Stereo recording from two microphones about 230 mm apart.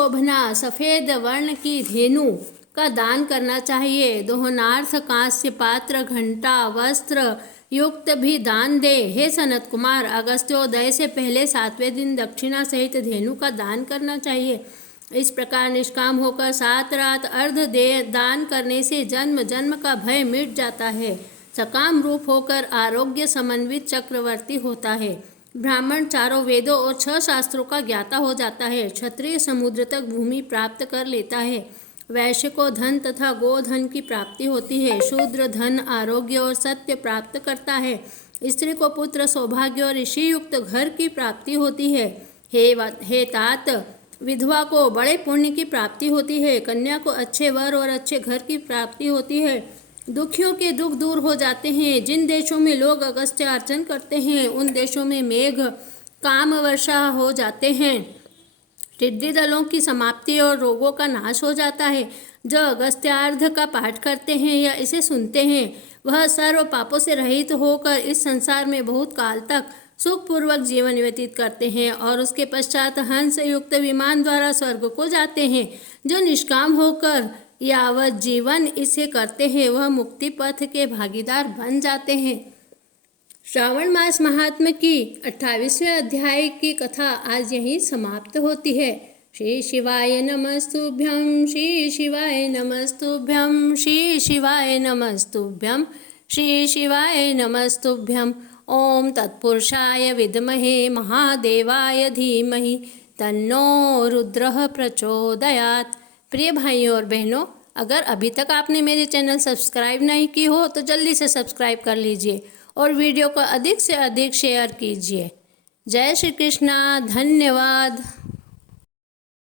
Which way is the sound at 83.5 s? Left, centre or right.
Left.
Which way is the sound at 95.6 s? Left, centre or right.
Left.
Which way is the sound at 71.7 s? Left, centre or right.
Left.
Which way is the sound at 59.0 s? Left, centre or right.
Left.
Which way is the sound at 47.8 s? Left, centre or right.
Left.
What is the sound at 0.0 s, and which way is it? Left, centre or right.
A woman's voice, left.